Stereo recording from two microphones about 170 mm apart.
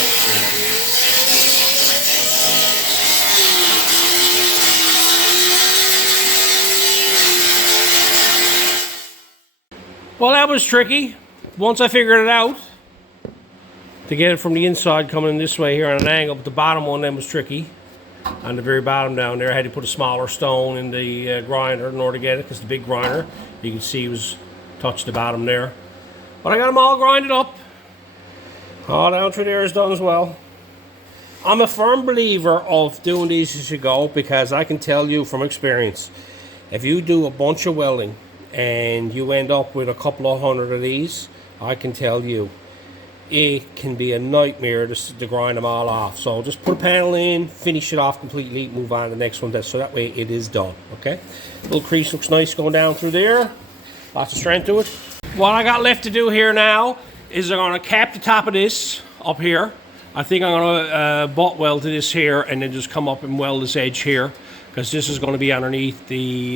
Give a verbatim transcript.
Well, that was tricky. Once I figured it out, to get it from the inside coming in this way here on an angle, but the bottom one then was tricky. On the very bottom down there, I had to put a smaller stone in the uh, grinder in order to get it, because the big grinder, you can see, was touched the bottom there. But I got them all grinded up. All down through there is done as well. I'm a firm believer of doing these as you go, because I can tell you from experience, if you do a bunch of welding and you end up with a couple of hundred of these, I can tell you it can be a nightmare to, to grind them all off. So just put a panel in, finish it off completely, move on to the next one, so that way it is done. Okay, little crease looks nice going down through there, lots of strength to it. What I got left to do here now is I'm going to cap the top of this up here. I think I'm going to uh, butt weld to this here and then just come up and weld this edge here, because this is going to be underneath the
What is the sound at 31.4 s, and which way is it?
Speech, 15° right (ahead or behind).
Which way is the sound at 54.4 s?
5° left (ahead or behind).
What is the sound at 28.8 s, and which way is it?
Speech, 20° right (ahead or behind).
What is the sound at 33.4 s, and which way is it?
Speech, 15° right (ahead or behind).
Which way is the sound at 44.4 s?
20° right (ahead or behind).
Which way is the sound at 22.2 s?
15° left (ahead or behind).